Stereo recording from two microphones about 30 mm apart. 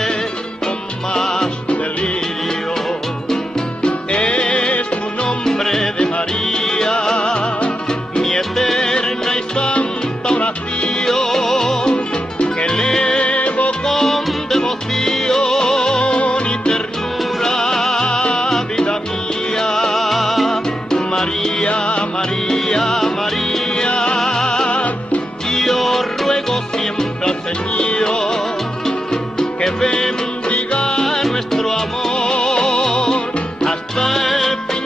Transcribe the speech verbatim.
con más delirio. Es tu nombre de María, mi eterna y santa oración, que elevo con devoción y ternura, vida mía. María, María, María, yo ruego siempre al Señor que bendiga nuestro amor hasta el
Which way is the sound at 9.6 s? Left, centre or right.
Left.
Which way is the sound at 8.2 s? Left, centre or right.
Centre.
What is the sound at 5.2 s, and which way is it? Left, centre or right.
Music, left.